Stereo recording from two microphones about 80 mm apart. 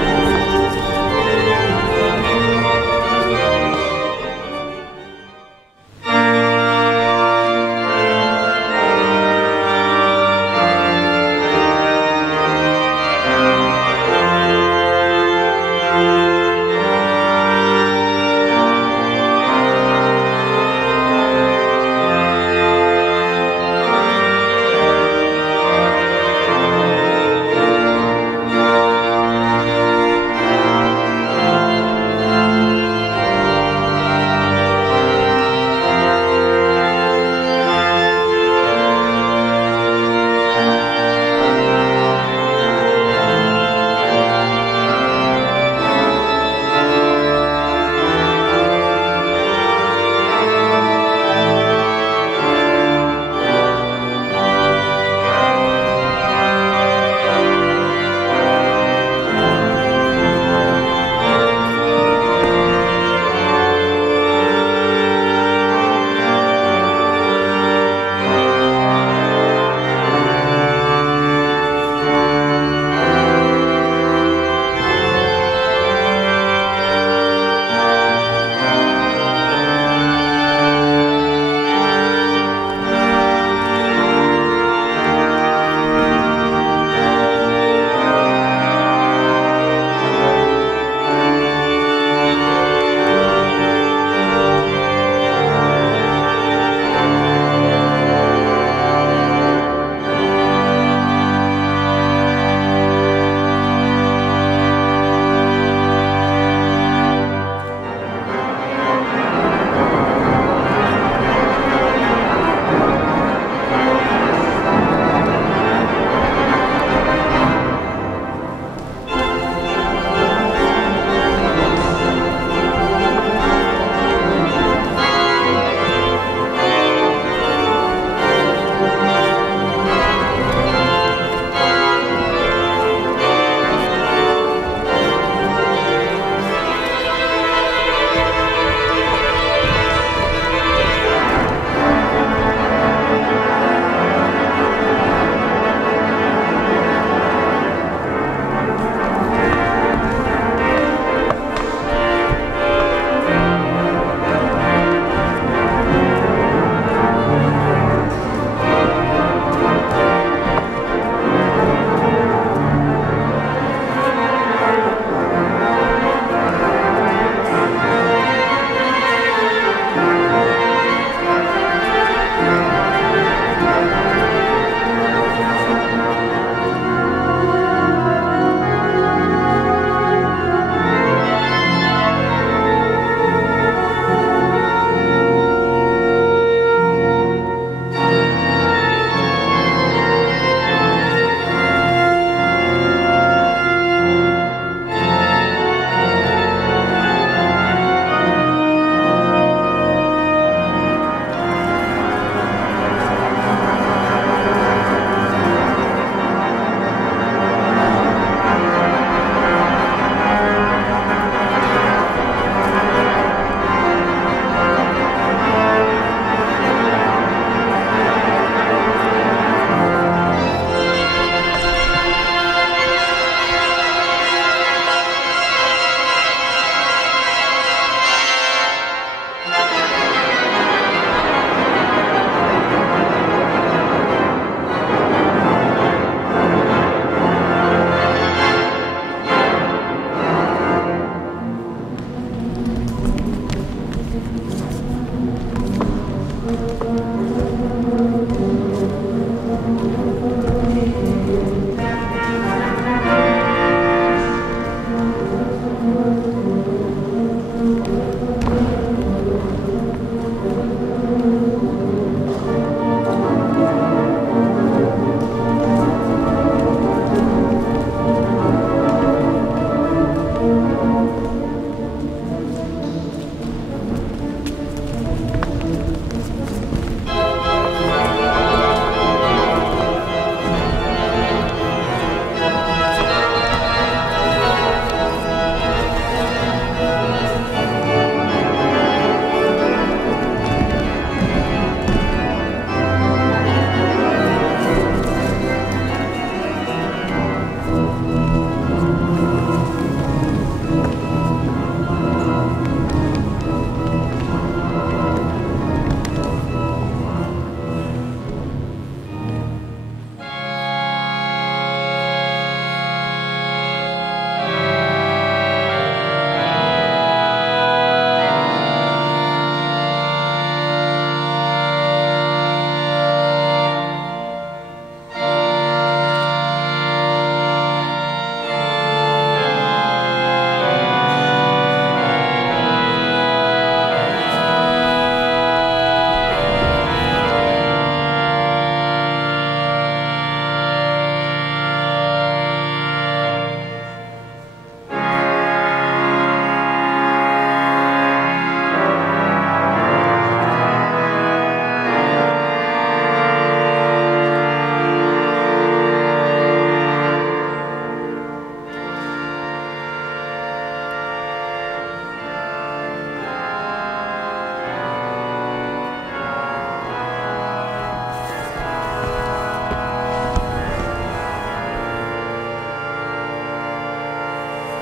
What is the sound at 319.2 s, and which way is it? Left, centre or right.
Music, centre.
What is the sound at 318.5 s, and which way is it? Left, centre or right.
Music, centre.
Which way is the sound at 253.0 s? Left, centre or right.
Centre.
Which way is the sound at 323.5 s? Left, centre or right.
Centre.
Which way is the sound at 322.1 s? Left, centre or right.
Centre.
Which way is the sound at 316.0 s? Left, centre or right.
Right.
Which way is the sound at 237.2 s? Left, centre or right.
Centre.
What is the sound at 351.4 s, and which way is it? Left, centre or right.
Music, centre.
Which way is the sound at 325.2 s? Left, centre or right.
Centre.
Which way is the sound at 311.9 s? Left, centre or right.
Centre.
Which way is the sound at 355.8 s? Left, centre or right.
Centre.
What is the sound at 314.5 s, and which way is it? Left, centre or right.
Music, centre.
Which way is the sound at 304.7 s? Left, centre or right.
Centre.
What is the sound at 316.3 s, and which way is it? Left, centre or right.
Organ, centre.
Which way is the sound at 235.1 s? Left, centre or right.
Centre.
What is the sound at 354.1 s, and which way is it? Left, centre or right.
Organ, centre.